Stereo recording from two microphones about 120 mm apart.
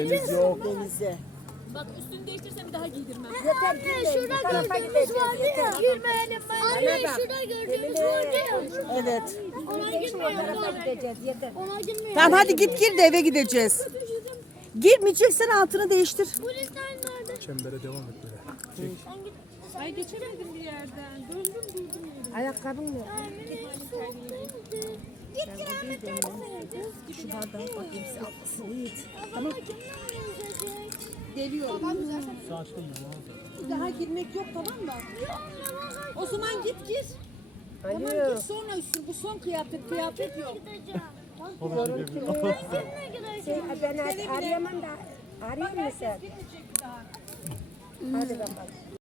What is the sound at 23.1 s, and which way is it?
Speech, 15° right (ahead or behind).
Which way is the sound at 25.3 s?
25° right (ahead or behind).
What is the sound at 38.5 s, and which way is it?
Speech, 35° right (ahead or behind).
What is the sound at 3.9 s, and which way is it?
Speech, 10° right (ahead or behind).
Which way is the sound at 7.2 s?
50° right (ahead or behind).